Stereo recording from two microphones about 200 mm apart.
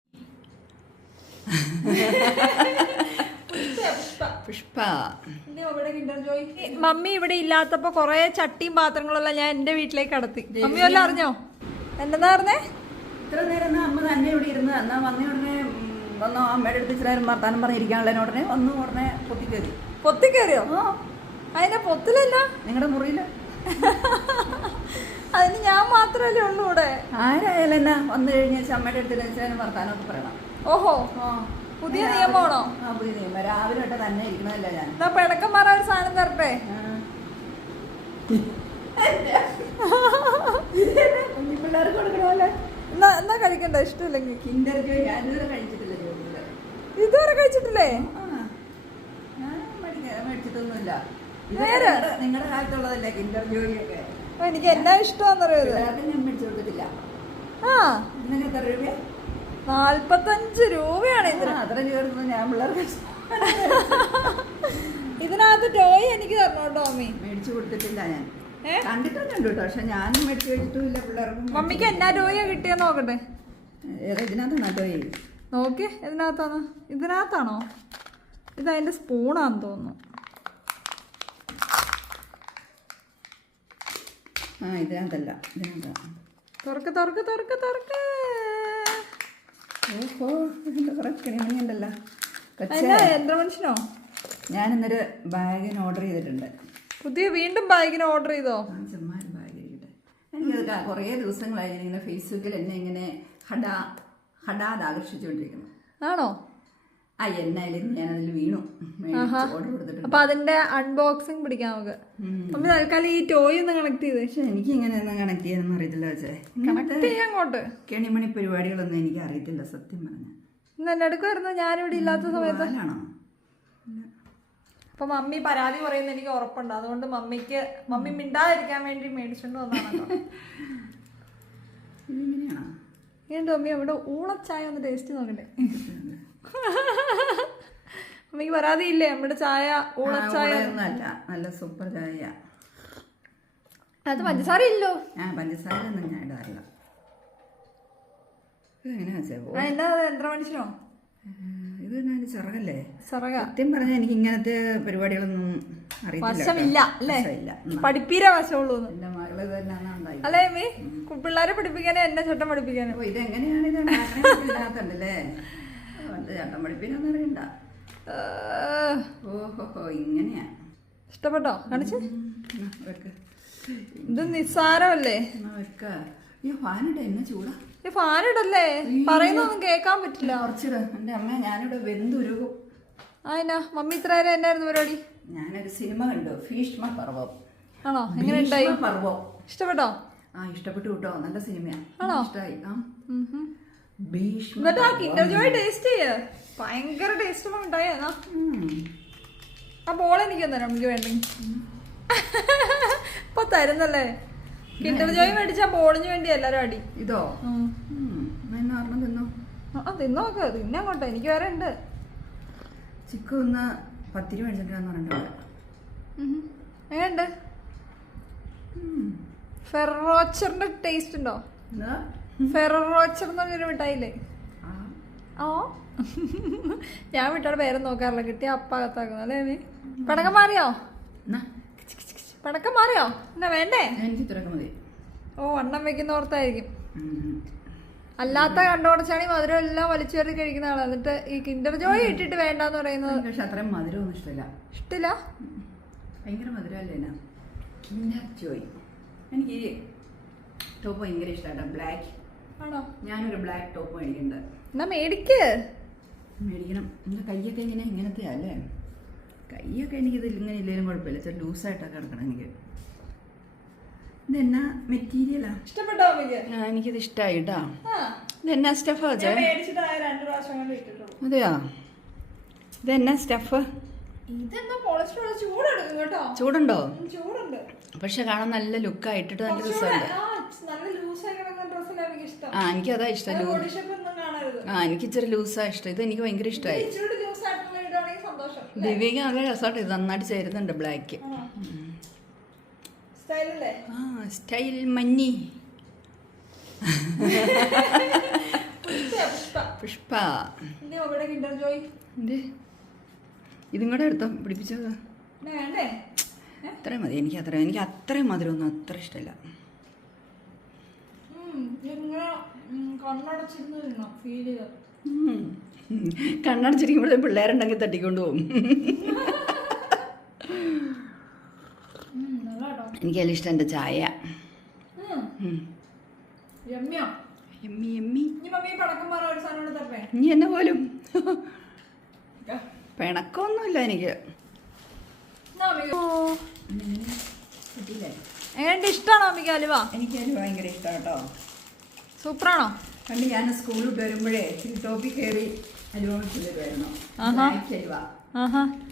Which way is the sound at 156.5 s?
15° left (ahead or behind).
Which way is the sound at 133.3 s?
5° left (ahead or behind).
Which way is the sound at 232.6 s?
10° left (ahead or behind).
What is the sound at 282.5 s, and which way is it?
A woman's voice, 5° left (ahead or behind).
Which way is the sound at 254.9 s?
50° right (ahead or behind).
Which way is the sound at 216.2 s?
Centre (ahead or behind).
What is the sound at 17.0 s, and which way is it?
Speech, 10° right (ahead or behind).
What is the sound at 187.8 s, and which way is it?
A woman's voice, centre (ahead or behind).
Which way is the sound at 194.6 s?
5° left (ahead or behind).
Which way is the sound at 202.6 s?
5° right (ahead or behind).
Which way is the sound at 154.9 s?
50° right (ahead or behind).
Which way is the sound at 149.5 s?
10° left (ahead or behind).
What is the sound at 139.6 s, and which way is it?
Speech, 10° right (ahead or behind).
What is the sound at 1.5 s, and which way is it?
A woman's voice, 5° left (ahead or behind).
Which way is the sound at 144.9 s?
15° right (ahead or behind).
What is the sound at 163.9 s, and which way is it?
Speech, 5° left (ahead or behind).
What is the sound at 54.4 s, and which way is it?
A woman's voice, 15° right (ahead or behind).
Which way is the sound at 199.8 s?
Centre (ahead or behind).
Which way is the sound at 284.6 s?
Centre (ahead or behind).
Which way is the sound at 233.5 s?
Centre (ahead or behind).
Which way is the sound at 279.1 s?
Centre (ahead or behind).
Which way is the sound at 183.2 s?
Centre (ahead or behind).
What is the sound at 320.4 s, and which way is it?
Gasp, centre (ahead or behind).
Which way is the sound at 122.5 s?
15° right (ahead or behind).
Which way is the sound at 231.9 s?
10° left (ahead or behind).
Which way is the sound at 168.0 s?
Centre (ahead or behind).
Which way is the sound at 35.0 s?
10° right (ahead or behind).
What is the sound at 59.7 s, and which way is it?
A woman's voice, 10° right (ahead or behind).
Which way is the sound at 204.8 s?
Centre (ahead or behind).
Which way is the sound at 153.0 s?
10° left (ahead or behind).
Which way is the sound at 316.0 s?
5° left (ahead or behind).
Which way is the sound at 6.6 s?
10° right (ahead or behind).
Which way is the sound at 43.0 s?
15° right (ahead or behind).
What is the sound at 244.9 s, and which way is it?
A woman's voice, 5° right (ahead or behind).